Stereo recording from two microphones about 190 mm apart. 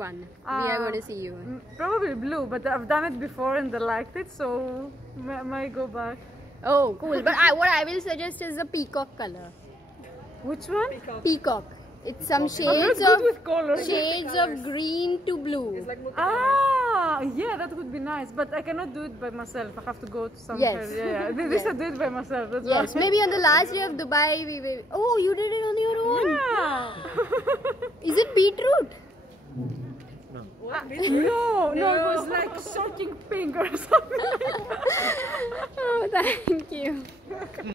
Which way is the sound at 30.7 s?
50° left (ahead or behind).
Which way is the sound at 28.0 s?
20° left (ahead or behind).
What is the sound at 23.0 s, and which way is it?
A woman's voice, 20° left (ahead or behind).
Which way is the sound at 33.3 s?
10° right (ahead or behind).